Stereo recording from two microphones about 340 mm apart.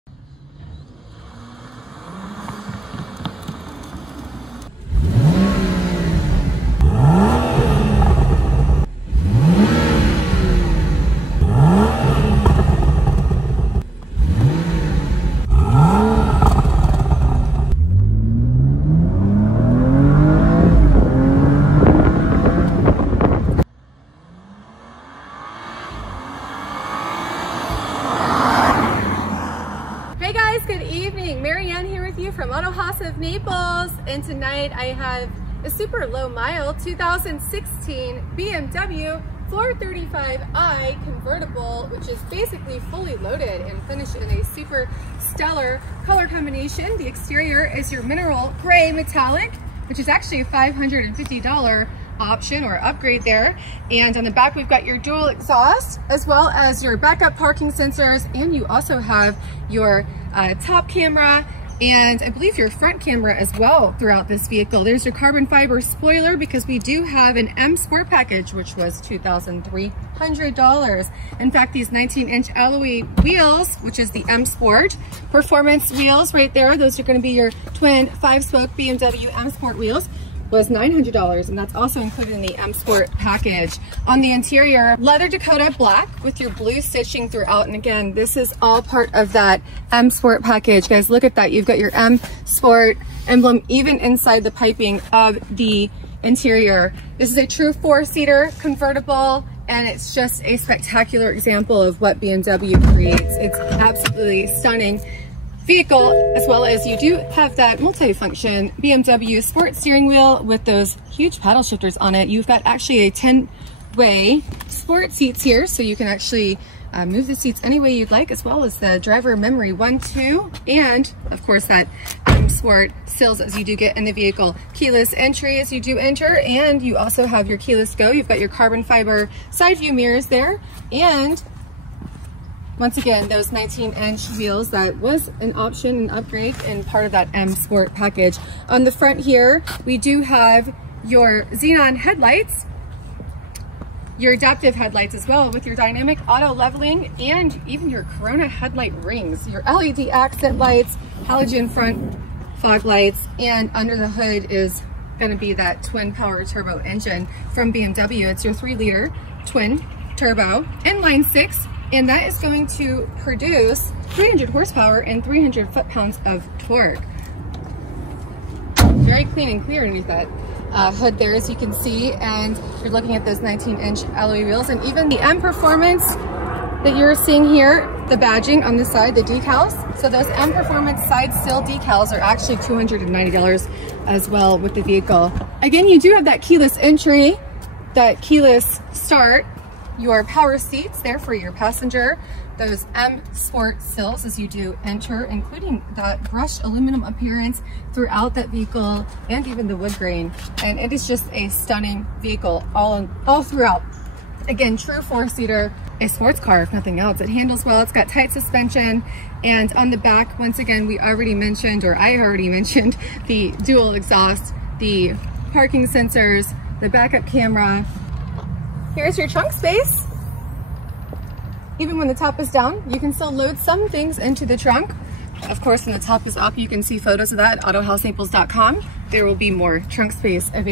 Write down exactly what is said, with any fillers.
From Auto House of Naples, and tonight I have a super low mile two thousand sixteen B M W four thirty-five i convertible, which is basically fully loaded and finished in a super stellar color combination. The exterior is your mineral gray metallic, which is actually a five hundred fifty dollar option or upgrade there. And on the back we've got your dual exhaust as well as your backup parking sensors, and you also have your uh, top camera and I believe your front camera as well throughout this vehicle. There's your carbon fiber spoiler because we do have an M Sport package, which was two thousand three hundred dollars. In fact, these nineteen inch alloy wheels, which is the M Sport performance wheels right there, those are going to be your twin five spoke B M W M Sport wheels, was nine hundred dollars, and that's also included in the M Sport package. On the interior, leather Dakota black with your blue stitching throughout, and again, this is all part of that M Sport package. Guys, look at that. You've got your M Sport emblem even inside the piping of the interior. This is a true four-seater convertible, and it's just a spectacular example of what B M W creates. It's absolutely stunning vehicle, as well as you do have that multi-function B M W sport steering wheel with those huge paddle shifters on it. You've got actually a ten way sport seats here, so you can actually uh, move the seats any way you'd like, as well as the driver memory one, two, and of course that M Sport sills as you do get in the vehicle. Keyless entry as you do enter, and you also have your keyless go. You've got your carbon fiber side view mirrors there, and once again, those nineteen inch wheels, that was an option, an upgrade, and part of that M Sport package. On the front here, we do have your xenon headlights, your adaptive headlights as well, with your dynamic auto leveling, and even your Corona headlight rings, your L E D accent lights, halogen front fog lights, and under the hood is going to be that twin power turbo engine from B M W. It's your three liter twin turbo inline six, and that is going to produce three hundred horsepower and three hundred foot-pounds of torque. Very clean and clear underneath that uh, hood there, as you can see, and you're looking at those nineteen inch alloy wheels, and even the M Performance that you're seeing here, the badging on the side, the decals. So those M Performance side sill decals are actually two hundred ninety dollars as well with the vehicle. Again, you do have that keyless entry, that keyless start, your power seats there for your passenger, those M Sport sills as you do enter, including that brushed aluminum appearance throughout that vehicle, and even the wood grain. And it is just a stunning vehicle all in, all throughout. Again, true four-seater, a sports car if nothing else. It handles well, it's got tight suspension, and on the back, once again, we already mentioned, or I already mentioned, the dual exhaust, the parking sensors, the backup camera. Here's your trunk space. Even when the top is down, you can still load some things into the trunk. Of course, when the top is up, you can see photos of that at auto house naples dot com. There will be more trunk space available.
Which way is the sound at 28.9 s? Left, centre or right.
Centre.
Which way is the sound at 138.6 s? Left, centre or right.
Centre.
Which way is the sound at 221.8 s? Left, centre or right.
Centre.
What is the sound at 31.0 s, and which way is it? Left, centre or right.
A woman's voice, centre.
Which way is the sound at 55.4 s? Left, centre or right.
Centre.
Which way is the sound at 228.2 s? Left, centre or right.
Centre.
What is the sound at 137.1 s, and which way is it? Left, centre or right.
Speech, right.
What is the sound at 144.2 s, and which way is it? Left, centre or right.
A woman's voice, right.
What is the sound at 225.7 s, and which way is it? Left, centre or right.
A woman's voice, centre.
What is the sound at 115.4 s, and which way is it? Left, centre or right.
Speech, centre.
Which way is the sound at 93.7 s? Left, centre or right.
Centre.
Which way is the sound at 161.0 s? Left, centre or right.
Right.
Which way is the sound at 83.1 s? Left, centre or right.
Right.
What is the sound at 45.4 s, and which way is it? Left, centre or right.
A woman's voice, right.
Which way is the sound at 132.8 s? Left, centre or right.
Right.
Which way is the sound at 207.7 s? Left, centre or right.
Right.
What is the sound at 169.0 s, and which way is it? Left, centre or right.
A woman's voice, centre.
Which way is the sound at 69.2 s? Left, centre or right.
Centre.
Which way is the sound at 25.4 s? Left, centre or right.
Centre.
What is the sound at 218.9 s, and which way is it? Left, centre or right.
A woman's voice, centre.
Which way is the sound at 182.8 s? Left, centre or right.
Right.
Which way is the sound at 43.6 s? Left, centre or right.
Right.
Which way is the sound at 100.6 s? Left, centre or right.
Right.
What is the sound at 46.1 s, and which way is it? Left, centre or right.
A woman's voice, right.